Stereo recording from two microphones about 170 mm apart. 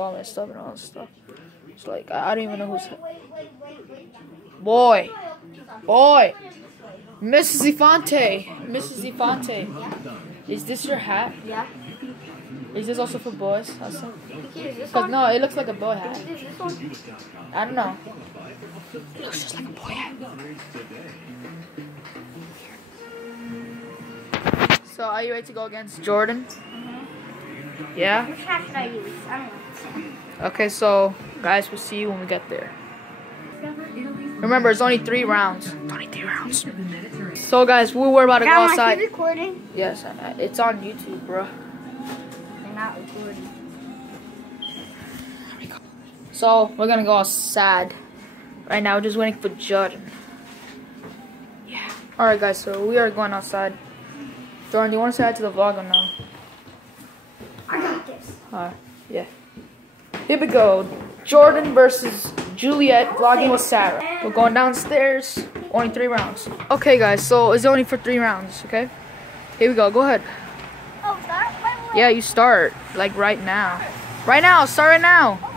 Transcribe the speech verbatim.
all my stuff and all this stuff. It's like, I don't even know who's... Boy! Boy! Missus Ifante! Missus Ifante! Is this your hat? Yeah. Is this also for boys? Also? Cause no, it looks like a boy hat. I don't know. It looks just like a boy hat. So, are you ready to go against Jordan? Mm-hmm. Yeah? Which hat should I use? I don't know. Okay, so, guys, we'll see you when we get there. Remember, it's only three rounds. It's only three rounds. So, guys, we were about to go outside. Are you recording? Yes, it's on YouTube, bro. They're not recording. So, we're gonna go outside. Right now, we're just waiting for Jordan. Yeah. Alright, guys, so we are going outside. Jordan, do you want to say hi to the vlog or no? I got this. Alright, yeah. Here we go. Jordan versus Juliet vlogging with Sarah. We're going downstairs. Only three rounds. Okay, guys, so it's only for three rounds, okay? Here we go. Go ahead. Oh, start? Wait, wait. Yeah, you start. Like right now. Right now. Start right now.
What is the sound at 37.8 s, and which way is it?
Speech, 5° right (ahead or behind).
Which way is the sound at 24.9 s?
20° left (ahead or behind).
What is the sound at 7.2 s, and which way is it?
A woman's voice, 55° right (ahead or behind).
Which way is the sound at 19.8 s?
Centre (ahead or behind).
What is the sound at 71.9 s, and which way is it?
Speech, 5° left (ahead or behind).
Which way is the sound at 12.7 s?
30° right (ahead or behind).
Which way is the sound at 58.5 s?
10° right (ahead or behind).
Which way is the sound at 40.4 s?
15° left (ahead or behind).